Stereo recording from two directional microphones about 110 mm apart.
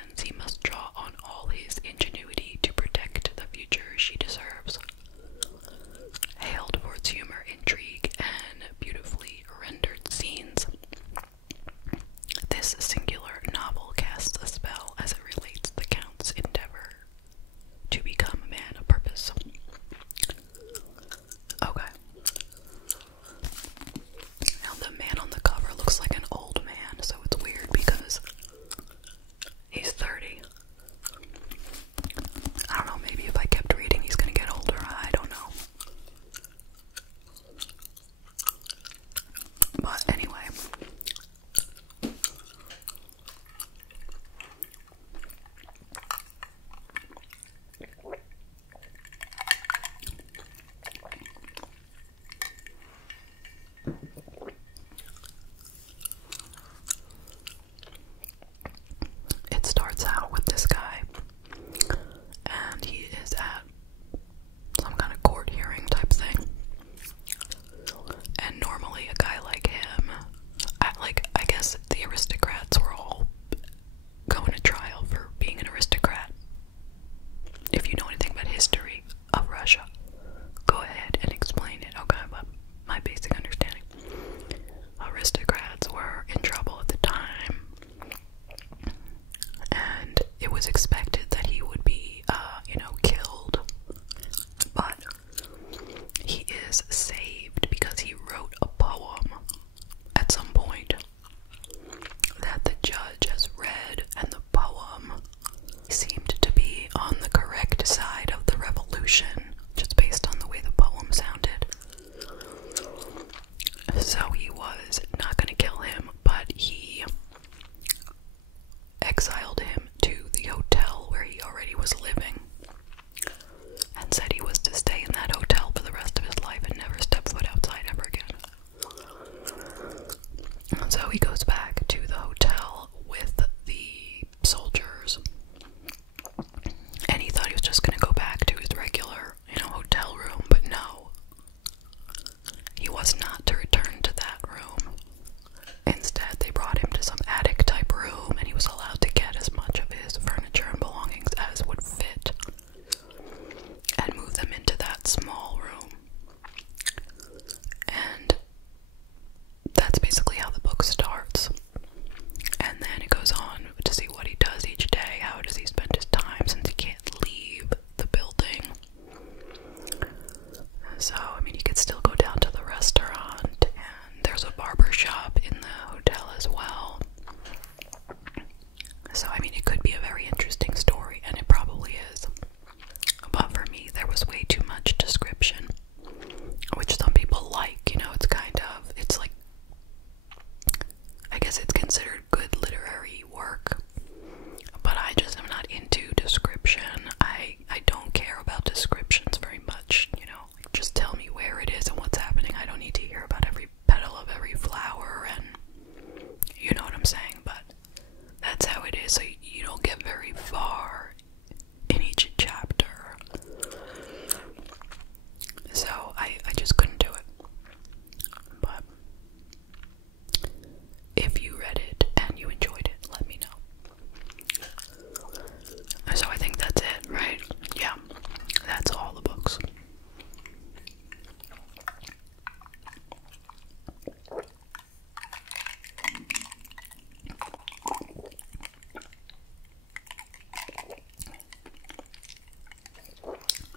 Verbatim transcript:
he must draw on all his ingenuity to protect the future she deserves. Hailed for its humor, intrigue, and beautifully rendered scenes, this singular novel casts a spell as it relates the Count's endeavor to become a man of purpose. Okay. Now the man on the cover looks like an old man, so it's weird because he's thirty. I don't know, maybe if I kept reading he's gonna get older, I don't know. But anyway. It starts out with this guy, and he is at some kind of court hearing type thing. And normally a guy like him, I, like, I guess the aristocrats were all going to trial for being an aristocrat. If you know anything about history of Russia, go ahead and explain it, okay, but my basic understanding. Aristocrats were in trouble at the time, and it was expected that he would be, uh, you know, killed, but he is saved because he wrote a poem at some point that the judge has read, and the poem seemed to be on the correct side of the revolution, just based on the way the poem sounded. So he was not going to kill him, but he exiled him to the hotel where he already was living, and said he was to stay in that hotel for the rest of his life and never step foot outside ever again. So he goes back to the hotel with the soldiers, and he thought he was just going to go back to his regular, you know, hotel room, but no. He was not to return to that room. Instead, they brought him to some attic-type room, and he was allowed to get as much of his furniture and belongings as would fit, and move them into that small room. And that's basically how the book starts. And then it goes on to see what he does each day, how does he spend his time, since he can't leave the building. So, I mean, you could still go down to the restaurant, and there's a barber shop in the hotel as well. So, I mean, it could be a very interesting story, and it probably is. But for me, there was way too much description, which some people like, you know, it's kind of, it's like, I guess it's considered good literary work, but I just am not into description. I, I don't care about descriptions very much, you know, like just tell me where it is and what's happening. I don't need to hear about every petal of every flower, and you know what I'm saying, but that's how it is, so you don't get very far in each chapter. So I, I just couldn't do it. But if you read it and you enjoyed it, let me know. So I think that's it, right? Yeah, that's all the books.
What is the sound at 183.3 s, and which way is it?
Whispering, 45° left (ahead or behind).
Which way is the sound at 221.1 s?
45° right (ahead or behind).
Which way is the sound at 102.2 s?
30° right (ahead or behind).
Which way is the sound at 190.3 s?
40° right (ahead or behind).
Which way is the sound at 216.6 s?
45° right (ahead or behind).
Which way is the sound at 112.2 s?
15° left (ahead or behind).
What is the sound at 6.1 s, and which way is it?
Whispering, 60° left (ahead or behind).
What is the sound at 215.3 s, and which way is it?
Whispering, 35° right (ahead or behind).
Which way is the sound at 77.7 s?
50° left (ahead or behind).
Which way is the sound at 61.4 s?
20° right (ahead or behind).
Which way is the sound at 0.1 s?
65° left (ahead or behind).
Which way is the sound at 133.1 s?
50° right (ahead or behind).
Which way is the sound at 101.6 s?
15° right (ahead or behind).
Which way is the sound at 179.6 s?
45° right (ahead or behind).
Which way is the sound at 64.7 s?
40° right (ahead or behind).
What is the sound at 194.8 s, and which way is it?
Whispering, 35° left (ahead or behind).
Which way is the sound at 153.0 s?
15° left (ahead or behind).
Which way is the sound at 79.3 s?
30° left (ahead or behind).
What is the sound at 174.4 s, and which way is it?
Whispering, 45° left (ahead or behind).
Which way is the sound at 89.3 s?
30° right (ahead or behind).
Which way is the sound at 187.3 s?
45° right (ahead or behind).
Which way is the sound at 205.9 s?
15° left (ahead or behind).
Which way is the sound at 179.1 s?
30° right (ahead or behind).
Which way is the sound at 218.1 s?
35° right (ahead or behind).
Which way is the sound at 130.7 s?
45° right (ahead or behind).